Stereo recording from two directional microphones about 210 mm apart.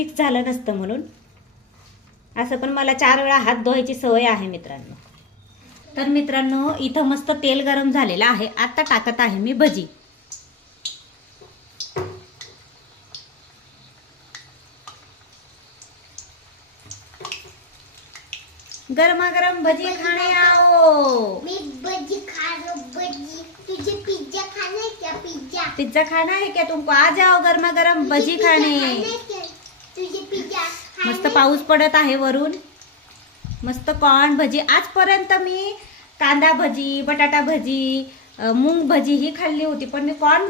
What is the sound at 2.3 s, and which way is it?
A woman's voice, 40° left (ahead or behind).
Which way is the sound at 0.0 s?
40° left (ahead or behind).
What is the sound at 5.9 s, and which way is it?
A woman's voice, 40° left (ahead or behind).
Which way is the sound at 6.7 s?
25° left (ahead or behind).